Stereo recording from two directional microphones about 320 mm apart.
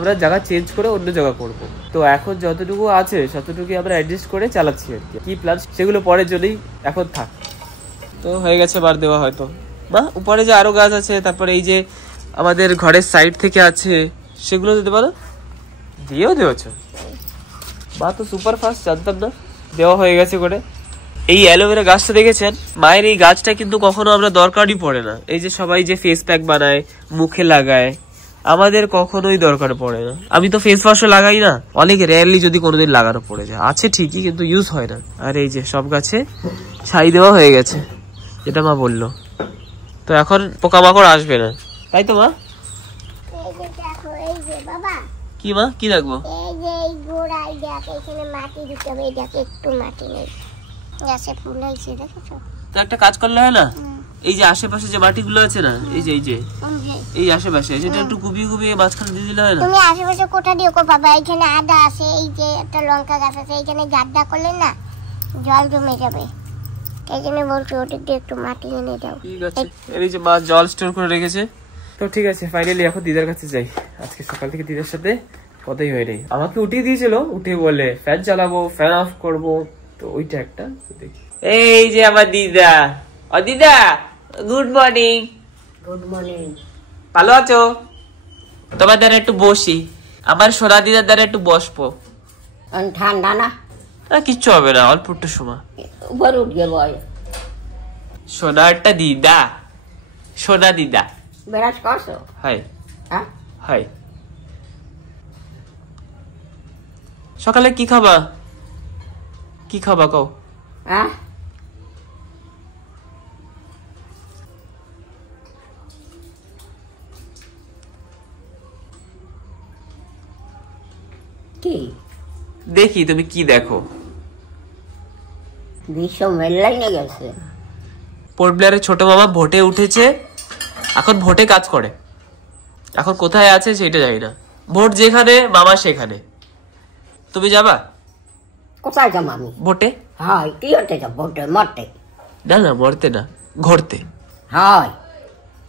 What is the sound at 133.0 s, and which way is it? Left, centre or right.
A man's voice, centre.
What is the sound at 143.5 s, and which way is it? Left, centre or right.
Speech, right.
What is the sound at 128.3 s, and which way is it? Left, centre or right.
Speech, centre.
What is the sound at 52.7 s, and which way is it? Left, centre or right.
Speech, centre.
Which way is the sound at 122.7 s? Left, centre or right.
Right.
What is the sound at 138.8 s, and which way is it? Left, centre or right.
A man's voice, centre.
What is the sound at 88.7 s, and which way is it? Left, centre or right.
A man's voice, centre.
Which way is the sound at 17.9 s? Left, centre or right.
Centre.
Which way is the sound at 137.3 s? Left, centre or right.
Centre.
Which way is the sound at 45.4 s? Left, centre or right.
Centre.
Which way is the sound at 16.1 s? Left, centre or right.
Centre.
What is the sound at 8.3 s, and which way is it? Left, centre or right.
Speech, centre.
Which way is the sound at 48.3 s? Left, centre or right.
Centre.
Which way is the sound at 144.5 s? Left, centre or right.
Centre.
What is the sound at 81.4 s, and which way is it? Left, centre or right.
A child's voice, centre.